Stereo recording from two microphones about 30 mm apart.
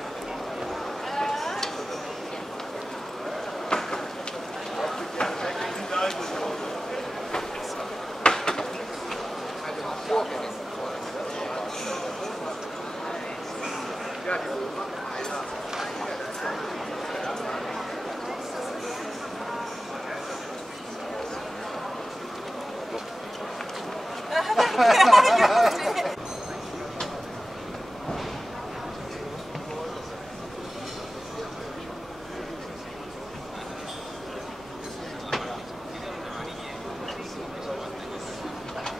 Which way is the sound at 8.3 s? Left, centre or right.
Centre.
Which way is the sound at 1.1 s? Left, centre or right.
Centre.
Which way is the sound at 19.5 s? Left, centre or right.
Centre.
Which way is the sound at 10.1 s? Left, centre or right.
Left.